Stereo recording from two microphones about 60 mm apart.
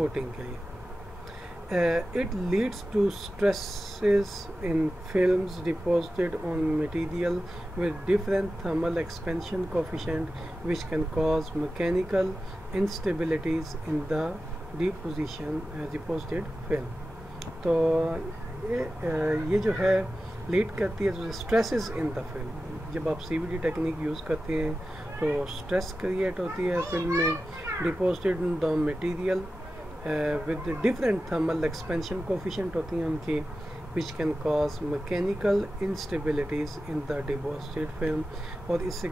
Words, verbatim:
Coating के लिए। It leads to stresses in films deposited on material with different thermal expansion coefficient which can cause mechanical instabilities in the deposition uh, deposited film। तो ये ये जो है lead करती है जो स्ट्रेसेस इन द फिल्म। जब आप सीवीडी टेक्निक यूज़ करते हैं तो स्ट्रेस क्रिएट होती है फिल्म में, deposited in the material with different thermal expansion coefficient होती हैं उनकी, which can cause mechanical instabilities in the deposited film। और इससे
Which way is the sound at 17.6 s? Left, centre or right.
Centre.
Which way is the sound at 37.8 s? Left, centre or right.
Right.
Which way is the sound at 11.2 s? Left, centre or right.
Centre.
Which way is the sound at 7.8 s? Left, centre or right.
Centre.